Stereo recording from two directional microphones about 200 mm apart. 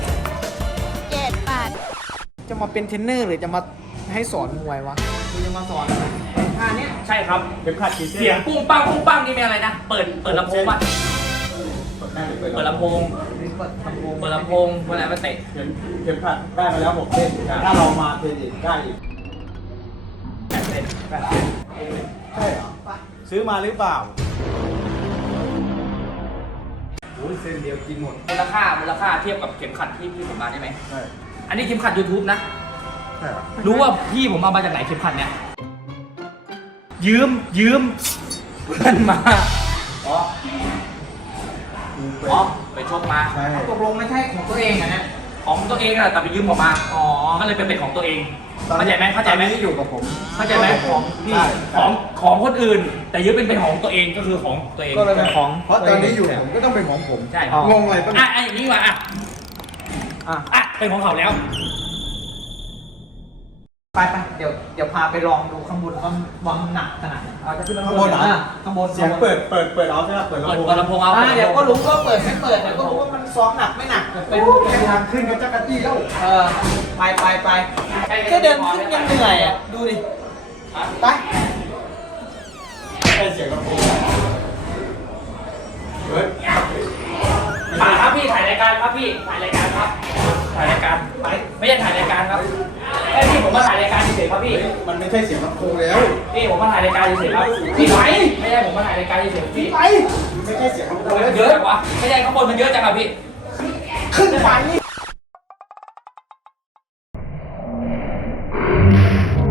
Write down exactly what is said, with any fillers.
เจ็ดแปดจะมาเป็นเทรนเนอร์หรือจะมาให้สอนมวยวะจะมาสอนท่าเนี้ยใช่ครับเสียงปุ้งปังปุ้งปังนี่เป็นอะไรนะเปิดเปิดลำโพงป่ะเปิดลำโพงเปิดลำโพงเปิดลำโพงเวลาไปเตะเข็มขัดได้มาแล้วหกเส้นถ้าเรามาเทรนอีกได้อีกแปดเส้นแปดเส้นใช่เหรอซื้อมาหรือเปล่าโอ้ยเส้นเดียวกินหมดมูลค่ามูลค่าเทียบกับเข็มขัดที่พี่ผมมาได้ไหมใช่อันนี้เข็มขัด ยูทูบ นะใช่เหรอรู้ว่าพี่ผมเอามาจากไหนเข็มขัดเนี้ยยืมยืมเพื่อนมาอ๋ออ๋อไปชกมาตกลงไม่ใช่ของตัวเองนะของตัวเองอะแต่ไปยืมออกมาอ๋อก็เลยเป็นเป็นของตัวเองเข้าใจไหมเข้าใจไหมที่อยู่กับผมเข้าใจไหมของพี่ของของคนอื่นแต่ยืมเป็นเป็นของตัวเองก็คือของตัวเองก็เลยเป็นของเพราะตอนนี้อยู่ผมก็ต้องเป็นของผมใช่งงอะไรบ้างอ่ะอย่างนี้ว่ะอ่ะอ่ะอ่ะเป็นของเขาแล้วไปไปเดี๋ยวเดี๋ยวพาไปลองดูข้างบนว่าวางหนักขนาดไหนเราจะขึ้นข้างบนอ่ะข้างบนเสียงเปิดเปิดเปิดเอาใช่ไหมเปิดลำโพงเปิดลำโพงเอาเดี๋ยวก็รู้ว่าเปิดไม่เปิดเดี๋ยวก็รู้ว่ามันซ้อมหนักไม่หนักไปดูเป็นทางขึ้นกับจักรจี้แล้วเออไปไปไปแค่เดินขึ้นยังเหนื่อยอ่ะดูดิไปไปเสียงลำโพงเฮ้ยถ่ายครับพี่ถ่ายรายการครับพี่ถ่ายรายการครับถ่ายรายการไปไม่ใช่ถ่ายรายการครับไอ้พี่ผมมาถ่ายรายการเฉยๆครับพี่มันไม่ใช่เสียงลำโพงแล้วพี่ผมมาถ่ายรายการเฉยๆครับพี่ไหนไม่ใช่ผมมาถ่ายรายการเฉยๆพี่ไหนไม่ใช่เสียงลำโพงเยอะจังวะไม่ใช่ข้างบนมันเยอะจังครับพี่ขึ้นไป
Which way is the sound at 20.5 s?
Centre (ahead or behind).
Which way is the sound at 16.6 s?
Centre (ahead or behind).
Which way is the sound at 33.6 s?
Centre (ahead or behind).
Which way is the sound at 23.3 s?
Centre (ahead or behind).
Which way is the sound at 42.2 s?
Centre (ahead or behind).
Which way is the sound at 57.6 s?
50° left (ahead or behind).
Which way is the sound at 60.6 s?
Centre (ahead or behind).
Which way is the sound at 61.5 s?
Centre (ahead or behind).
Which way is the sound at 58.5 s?
Centre (ahead or behind).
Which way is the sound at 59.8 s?
Centre (ahead or behind).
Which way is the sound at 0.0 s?
Centre (ahead or behind).